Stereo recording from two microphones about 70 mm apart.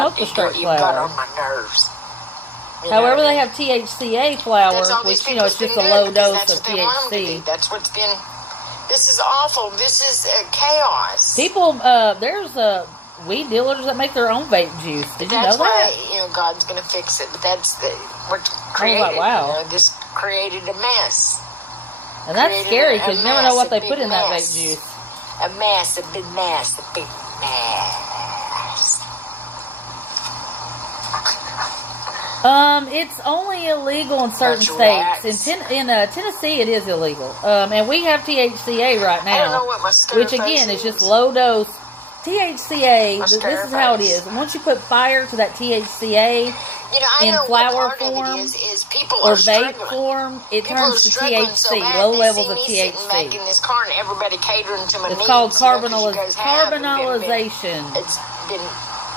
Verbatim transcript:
Orchestrate flower. Got on my nerves. However, they have T H C A flower, which, you know, it's just a low dose of T H C. That's what's been... This is awful. This is uh, chaos. People, uh, there's uh, weed dealers that make their own vape juice. Did you know that? That's why, you know, God's going to fix it. But that's the, what created, oh, wow. you know, this created a mess. And that's created scary, because you never know what they put in mess. that vape juice. A mess, a big mess, a big mess. Um, it's only illegal in certain states. In, ten, in uh, Tennessee, it is illegal. Um, and we have T H C A right now, I don't know what my which again is. is just low dose. T H C A, this is how it is. And once you put fire to that T H C A you know, I in know flower form is, is people or vape form, it people turns to T H C, so low levels of T H C. In this car and everybody catering to my it's needs, called carbonaliz- carbonalization. It's been...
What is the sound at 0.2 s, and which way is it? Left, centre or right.
Speech, left.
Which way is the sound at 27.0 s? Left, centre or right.
Left.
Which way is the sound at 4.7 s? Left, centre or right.
Left.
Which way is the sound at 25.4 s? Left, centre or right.
Right.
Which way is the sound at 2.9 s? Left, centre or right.
Centre.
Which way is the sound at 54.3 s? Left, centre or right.
Left.